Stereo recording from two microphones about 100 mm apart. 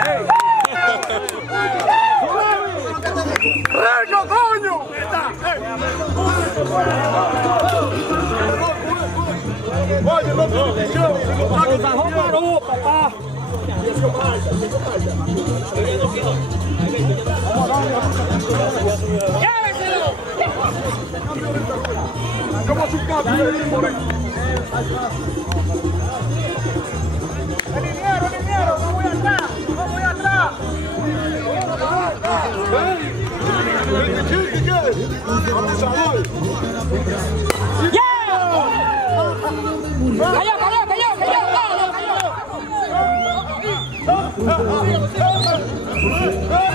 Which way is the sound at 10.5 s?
50° right (ahead or behind).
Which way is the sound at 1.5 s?
5° left (ahead or behind).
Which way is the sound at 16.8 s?
65° right (ahead or behind).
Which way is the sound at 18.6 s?
45° right (ahead or behind).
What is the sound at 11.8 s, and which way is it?
Music, 65° right (ahead or behind).